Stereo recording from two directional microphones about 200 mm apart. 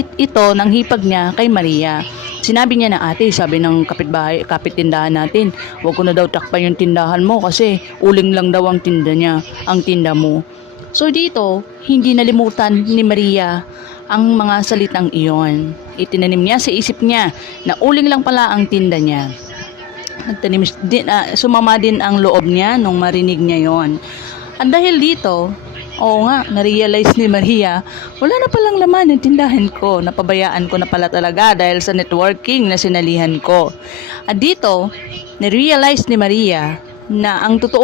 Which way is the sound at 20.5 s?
50° left (ahead or behind).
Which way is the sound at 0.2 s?
50° left (ahead or behind).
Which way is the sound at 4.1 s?
50° left (ahead or behind).